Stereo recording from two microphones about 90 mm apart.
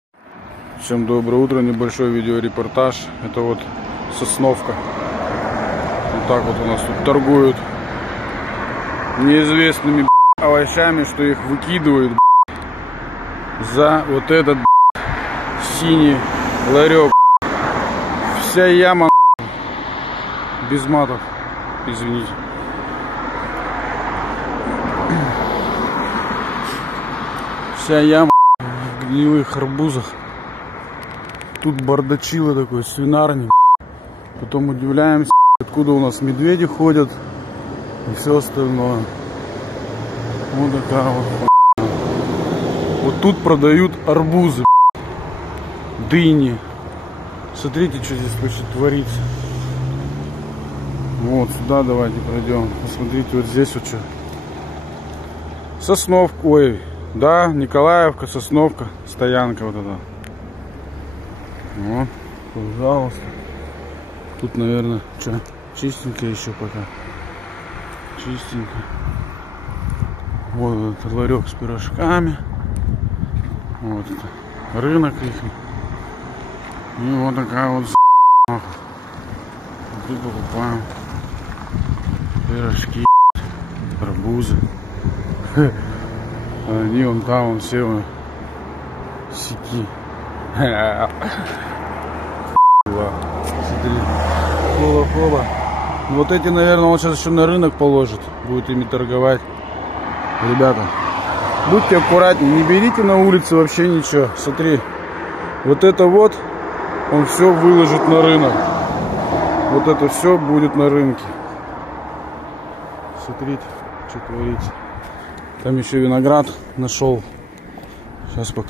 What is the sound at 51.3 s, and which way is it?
Speech, 35° left (ahead or behind).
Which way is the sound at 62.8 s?
45° left (ahead or behind).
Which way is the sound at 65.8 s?
30° right (ahead or behind).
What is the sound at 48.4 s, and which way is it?
Speech, 45° left (ahead or behind).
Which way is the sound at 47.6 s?
5° left (ahead or behind).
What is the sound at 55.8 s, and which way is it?
A man's voice, 25° left (ahead or behind).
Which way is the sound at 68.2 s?
5° left (ahead or behind).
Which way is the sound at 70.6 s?
10° left (ahead or behind).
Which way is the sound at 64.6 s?
40° right (ahead or behind).